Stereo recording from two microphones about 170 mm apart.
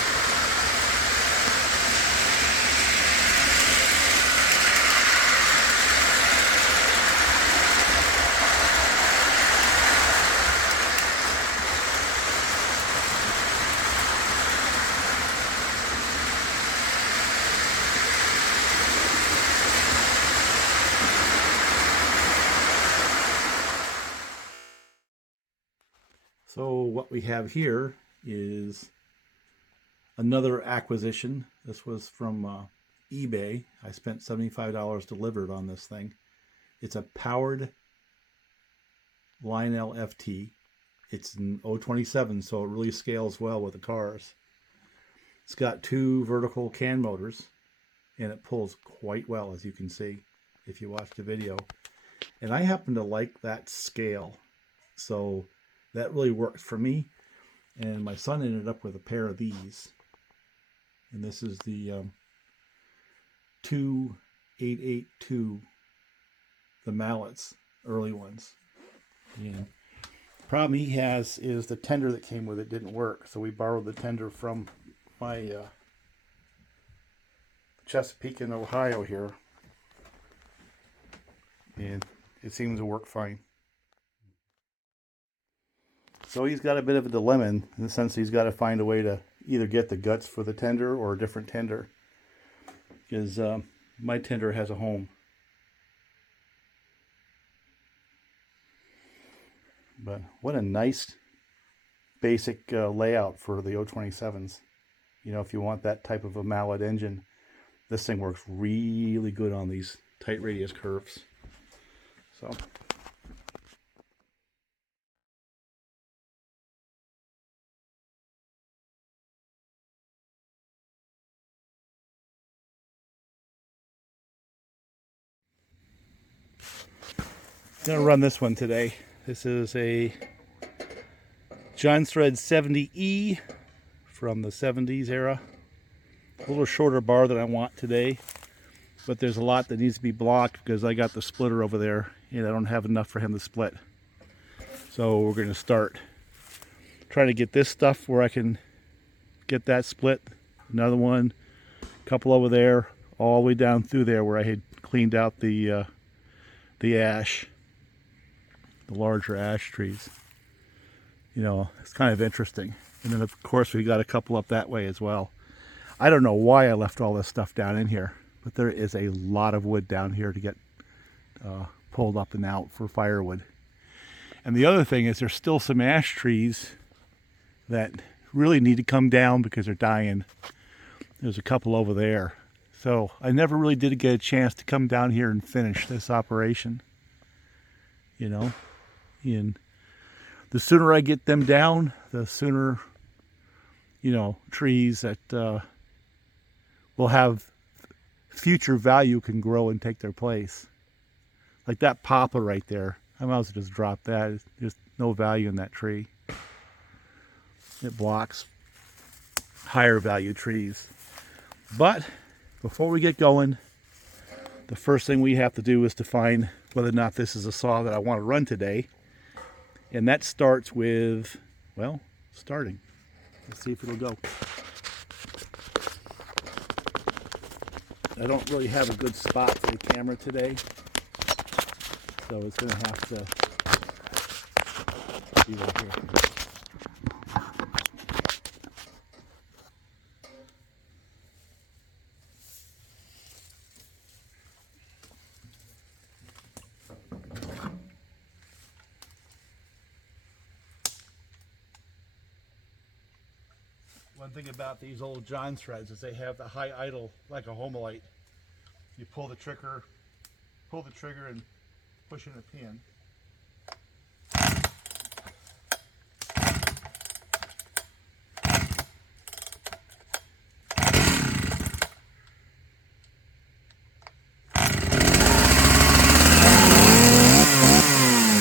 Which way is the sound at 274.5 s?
10° right (ahead or behind).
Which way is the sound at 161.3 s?
30° right (ahead or behind).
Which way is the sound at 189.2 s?
Centre (ahead or behind).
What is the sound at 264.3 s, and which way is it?
Chainsaw, 10° right (ahead or behind).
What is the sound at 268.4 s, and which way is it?
Tick-tock, 15° right (ahead or behind).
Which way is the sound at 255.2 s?
Centre (ahead or behind).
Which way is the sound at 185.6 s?
Centre (ahead or behind).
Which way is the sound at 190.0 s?
15° right (ahead or behind).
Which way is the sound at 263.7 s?
10° right (ahead or behind).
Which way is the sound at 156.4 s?
5° left (ahead or behind).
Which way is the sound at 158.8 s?
Centre (ahead or behind).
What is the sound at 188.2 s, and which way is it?
Speech, 5° right (ahead or behind).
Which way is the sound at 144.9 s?
Centre (ahead or behind).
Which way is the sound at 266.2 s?
10° right (ahead or behind).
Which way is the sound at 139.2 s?
5° right (ahead or behind).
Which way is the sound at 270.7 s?
10° right (ahead or behind).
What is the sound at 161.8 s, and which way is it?
Speech, 15° right (ahead or behind).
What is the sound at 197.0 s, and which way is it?
Speech, 15° right (ahead or behind).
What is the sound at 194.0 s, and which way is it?
Speech, 10° right (ahead or behind).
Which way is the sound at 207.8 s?
20° right (ahead or behind).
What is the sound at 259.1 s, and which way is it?
Speech, 5° right (ahead or behind).